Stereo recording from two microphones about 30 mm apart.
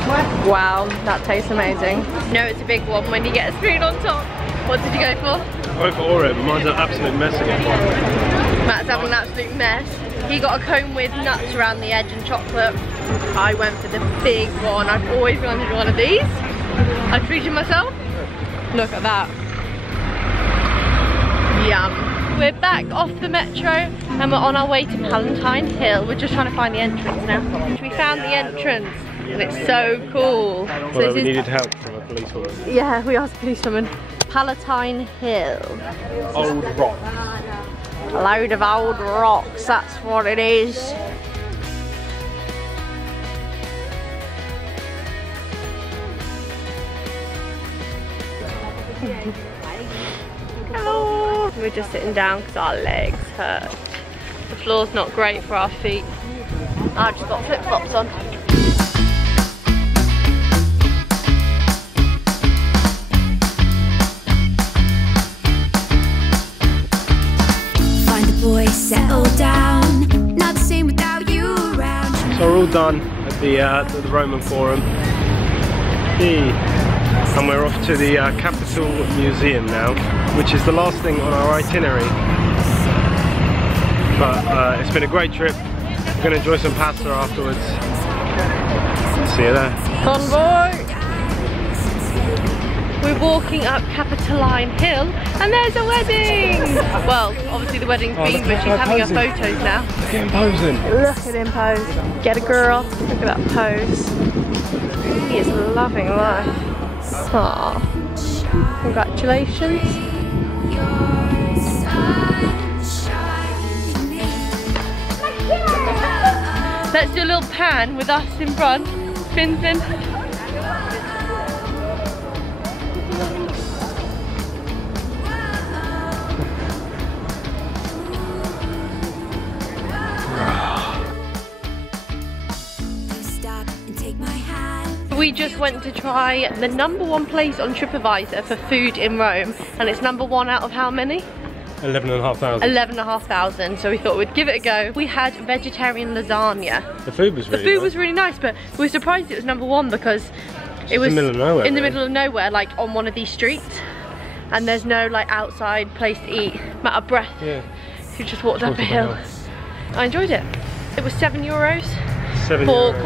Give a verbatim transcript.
Wow, that tastes amazing. No, it's a big one when you get a spoon on top. What did you go for? I went for Oreo, but mine's an absolute mess again. Matt's having an absolute mess. He got a cone with nuts around the edge and chocolate. I went for the big one. I've always wanted one of these. I treated myself. Look at that. Yum. We're back off the metro and we're on our way to Palantine Hill. We're just trying to find the entrance now. We found the entrance and it's so cool. Well, so we needed help from a policewoman. Yeah, we asked a policewoman. Palantine Hill. Old rock. A load of old rocks, that's what it is. Hello. We're just sitting down because our legs hurt. The floor's not great for our feet. I've just got flip-flops on. Find a boy, settle down. Not the same without you around. So we're all done at the, uh, the Roman Forum. Hey. And we're off to the uh, Capitol Museum now, which is the last thing on our itinerary. But uh, it's been a great trip. We're going to enjoy some pasta afterwards. See you there. Convoy! We're walking up Capitoline Hill and there's a wedding! Well, obviously the wedding's oh, been, but she's having posing. her photos now. Look at him posing. Look at him pose. Get a girl. Look at that pose. He is loving life. Aww. Congratulations. Let's do a little pan with us in front. Spin, spin. We just went to try the number one place on TripAdvisor for food in Rome, and it's number one out of how many? Eleven and a half thousand. Eleven and a half thousand. So we thought we'd give it a go. We had vegetarian lasagna. The food was really. The food nice. was really nice, but we were surprised it was number one because it was in the middle of nowhere. In the middle of nowhere, like on one of these streets, and there's no like outside place to eat. I'm out of breath. Yeah. You just walked up a hill. I enjoyed it. It was seven euros. Seven euros.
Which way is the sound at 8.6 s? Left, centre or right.
Right.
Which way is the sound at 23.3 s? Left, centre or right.
Centre.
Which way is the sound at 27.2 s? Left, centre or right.
Right.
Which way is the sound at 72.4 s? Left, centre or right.
Centre.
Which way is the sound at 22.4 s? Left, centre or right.
Centre.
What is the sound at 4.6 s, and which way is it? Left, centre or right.
Speech, right.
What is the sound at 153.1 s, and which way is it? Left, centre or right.
Speech, right.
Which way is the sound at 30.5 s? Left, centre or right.
Right.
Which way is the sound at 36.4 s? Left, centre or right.
Right.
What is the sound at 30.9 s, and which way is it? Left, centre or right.
A man's voice, right.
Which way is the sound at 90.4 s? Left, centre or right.
Centre.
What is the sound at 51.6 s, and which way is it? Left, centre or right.
Speech, centre.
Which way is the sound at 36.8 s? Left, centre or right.
Right.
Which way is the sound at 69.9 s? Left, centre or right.
Centre.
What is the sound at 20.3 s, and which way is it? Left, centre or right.
Vehicle, right.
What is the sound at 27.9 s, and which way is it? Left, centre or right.
Speech, right.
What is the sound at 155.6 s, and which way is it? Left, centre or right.
A man's voice, right.